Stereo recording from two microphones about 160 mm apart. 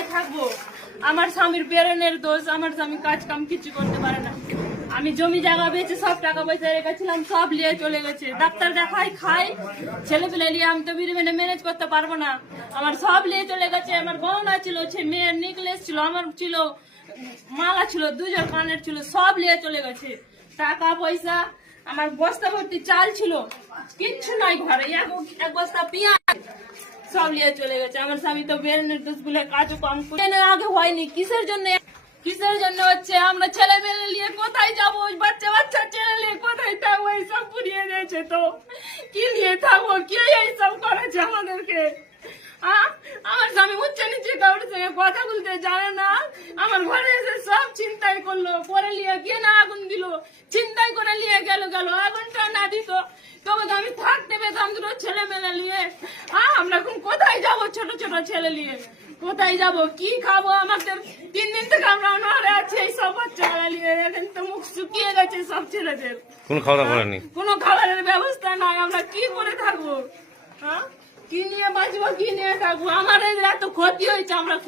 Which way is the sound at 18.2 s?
5° right (ahead or behind).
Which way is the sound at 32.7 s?
Centre (ahead or behind).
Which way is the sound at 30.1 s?
20° left (ahead or behind).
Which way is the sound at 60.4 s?
5° right (ahead or behind).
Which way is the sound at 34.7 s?
30° right (ahead or behind).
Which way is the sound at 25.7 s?
80° left.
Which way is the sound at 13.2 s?
5° right (ahead or behind).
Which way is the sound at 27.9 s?
45° left (ahead or behind).